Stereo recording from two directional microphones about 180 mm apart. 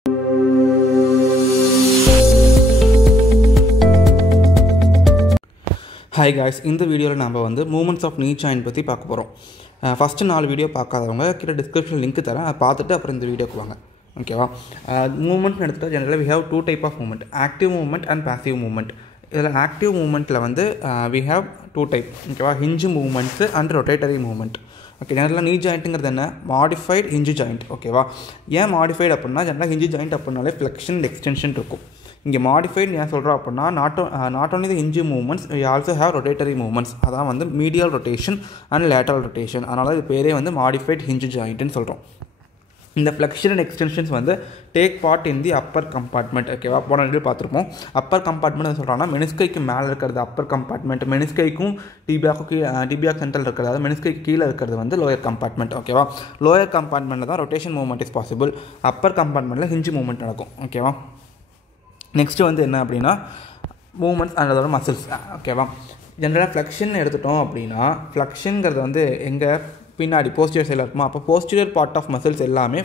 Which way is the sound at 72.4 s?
45° left (ahead or behind).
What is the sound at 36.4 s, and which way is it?
A man's voice, 25° left (ahead or behind).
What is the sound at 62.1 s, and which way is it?
Speech, 30° left (ahead or behind).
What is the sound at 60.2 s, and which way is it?
Speech, 30° left (ahead or behind).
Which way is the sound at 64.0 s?
25° left (ahead or behind).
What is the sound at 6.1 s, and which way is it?
Speech, 30° left (ahead or behind).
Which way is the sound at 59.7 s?
15° left (ahead or behind).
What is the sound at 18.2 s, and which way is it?
Speech, 30° left (ahead or behind).